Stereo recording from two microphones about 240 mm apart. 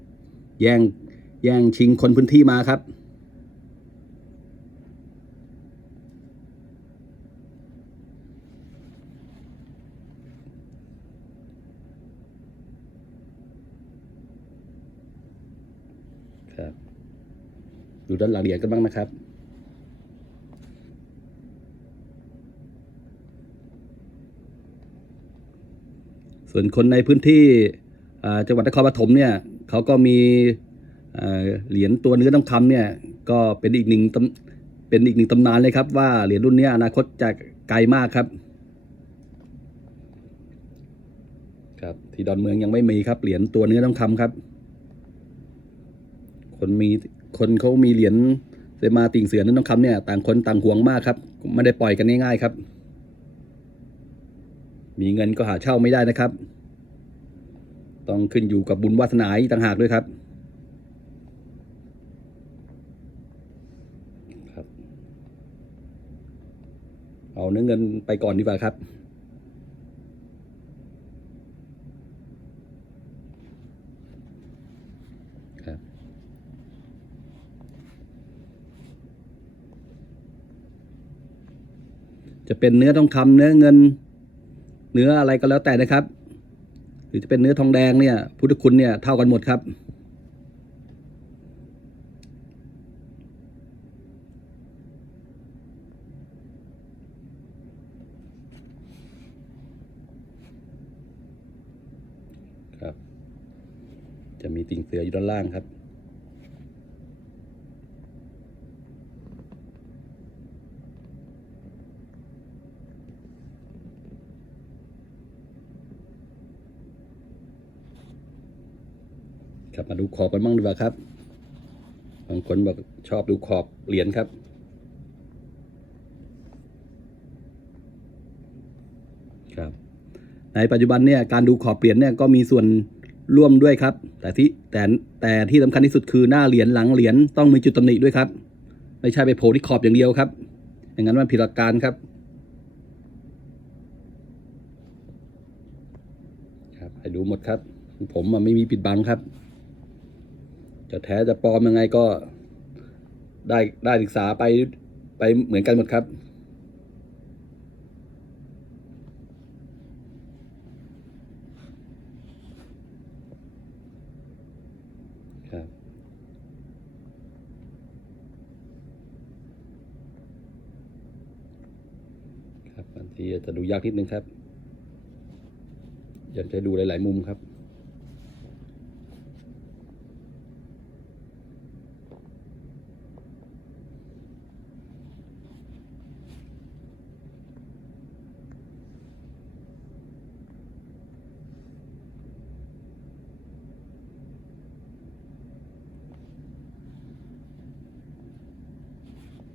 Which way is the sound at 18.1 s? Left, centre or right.
Left.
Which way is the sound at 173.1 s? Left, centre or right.
Left.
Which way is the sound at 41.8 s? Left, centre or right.
Centre.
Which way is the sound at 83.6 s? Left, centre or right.
Centre.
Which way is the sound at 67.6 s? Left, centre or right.
Centre.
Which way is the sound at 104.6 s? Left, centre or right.
Left.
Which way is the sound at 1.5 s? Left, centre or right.
Centre.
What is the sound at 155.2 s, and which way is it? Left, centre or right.
Speech, centre.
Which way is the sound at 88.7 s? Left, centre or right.
Centre.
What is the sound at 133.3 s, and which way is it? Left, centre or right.
A man's voice, centre.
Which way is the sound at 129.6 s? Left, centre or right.
Centre.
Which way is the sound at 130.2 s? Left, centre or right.
Centre.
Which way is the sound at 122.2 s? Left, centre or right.
Left.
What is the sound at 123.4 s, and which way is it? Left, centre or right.
Speech, centre.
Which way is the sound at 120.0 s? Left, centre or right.
Left.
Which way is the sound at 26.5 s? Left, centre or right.
Centre.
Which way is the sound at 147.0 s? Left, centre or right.
Centre.